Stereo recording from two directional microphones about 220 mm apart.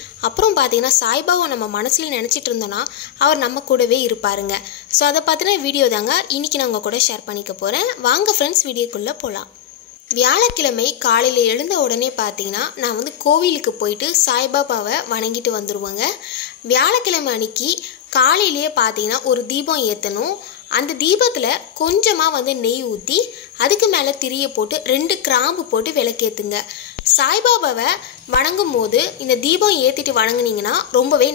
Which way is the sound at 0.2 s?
50° left (ahead or behind).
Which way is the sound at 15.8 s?
50° left (ahead or behind).